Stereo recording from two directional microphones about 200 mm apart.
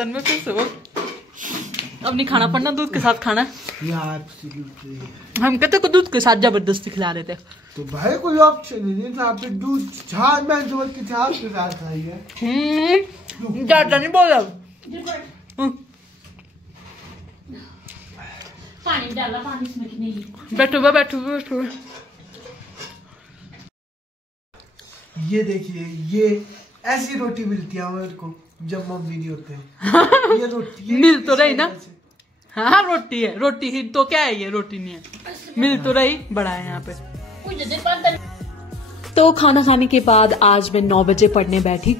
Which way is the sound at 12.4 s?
Centre (ahead or behind).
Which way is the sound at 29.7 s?
5° left (ahead or behind).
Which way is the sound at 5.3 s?
10° right (ahead or behind).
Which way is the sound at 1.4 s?
40° right (ahead or behind).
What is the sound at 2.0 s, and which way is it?
Speech, 25° right (ahead or behind).